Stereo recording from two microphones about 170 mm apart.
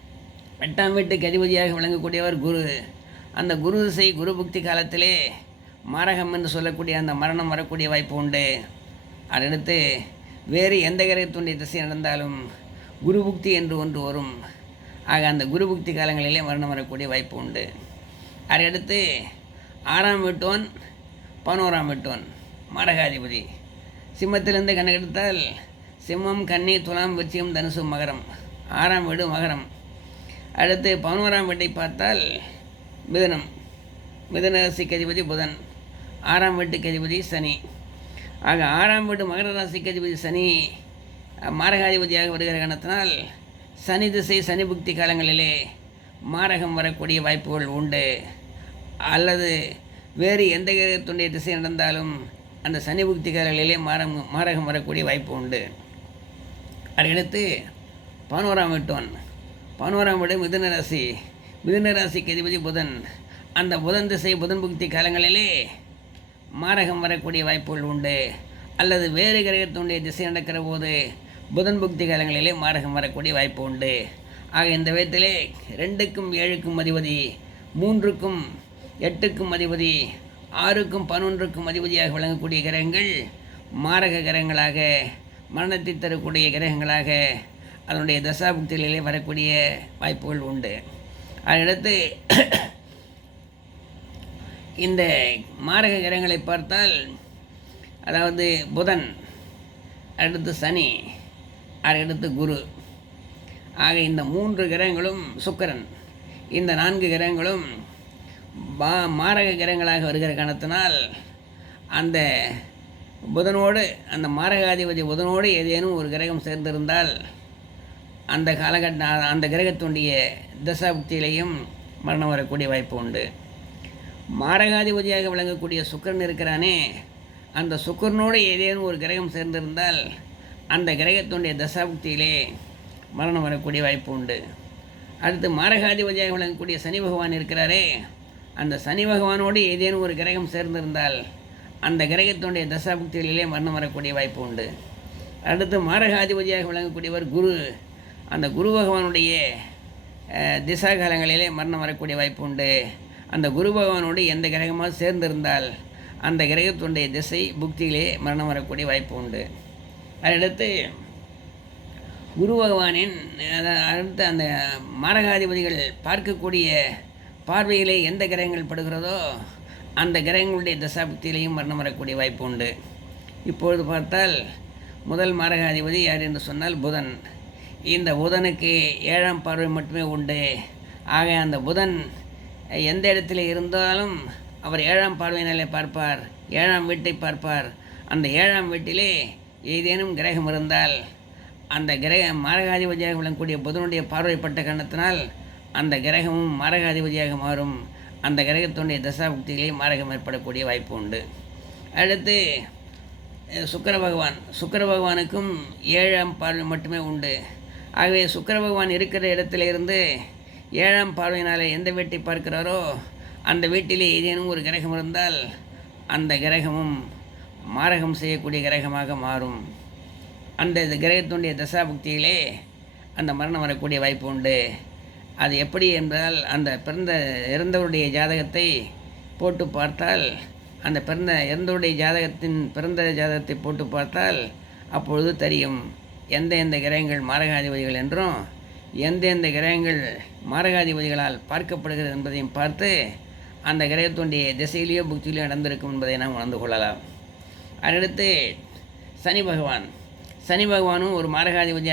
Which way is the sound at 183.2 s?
20° right (ahead or behind).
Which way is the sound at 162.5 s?
25° right (ahead or behind).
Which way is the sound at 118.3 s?
20° right (ahead or behind).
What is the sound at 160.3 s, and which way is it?
Speech, 20° right (ahead or behind).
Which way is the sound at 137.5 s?
20° right (ahead or behind).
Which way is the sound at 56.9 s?
20° right (ahead or behind).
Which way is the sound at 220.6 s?
15° right (ahead or behind).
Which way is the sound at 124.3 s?
25° right (ahead or behind).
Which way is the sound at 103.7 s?
20° right (ahead or behind).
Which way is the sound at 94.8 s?
20° right (ahead or behind).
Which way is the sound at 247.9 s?
20° right (ahead or behind).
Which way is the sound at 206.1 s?
20° right (ahead or behind).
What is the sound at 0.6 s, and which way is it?
A man's voice, 20° right (ahead or behind).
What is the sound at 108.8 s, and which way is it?
A man's voice, 20° right (ahead or behind).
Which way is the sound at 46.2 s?
20° right (ahead or behind).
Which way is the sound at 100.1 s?
20° right (ahead or behind).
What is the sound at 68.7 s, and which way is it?
A man's voice, 20° right (ahead or behind).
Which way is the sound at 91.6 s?
20° right (ahead or behind).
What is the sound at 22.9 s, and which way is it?
A man's voice, 15° right (ahead or behind).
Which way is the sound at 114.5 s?
20° right (ahead or behind).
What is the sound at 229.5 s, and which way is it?
A man's voice, 15° right (ahead or behind).